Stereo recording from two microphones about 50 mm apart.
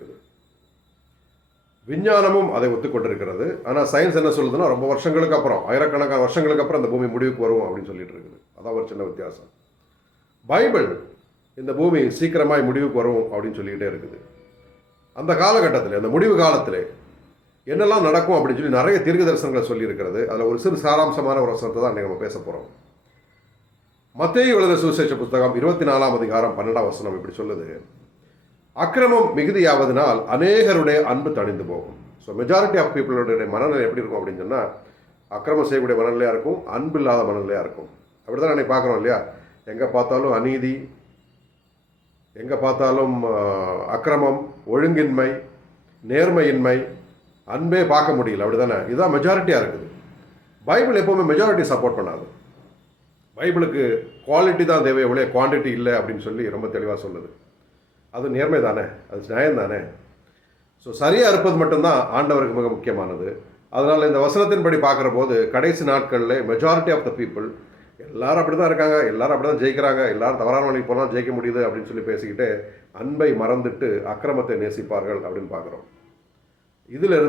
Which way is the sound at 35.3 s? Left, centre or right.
Right.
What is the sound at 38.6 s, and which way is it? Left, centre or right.
A man's voice, right.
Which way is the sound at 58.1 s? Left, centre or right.
Right.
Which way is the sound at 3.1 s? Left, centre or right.
Right.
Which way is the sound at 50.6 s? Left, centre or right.
Right.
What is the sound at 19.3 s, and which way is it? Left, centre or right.
A man's voice, right.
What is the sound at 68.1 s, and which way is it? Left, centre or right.
A man's voice, right.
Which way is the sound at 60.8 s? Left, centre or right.
Right.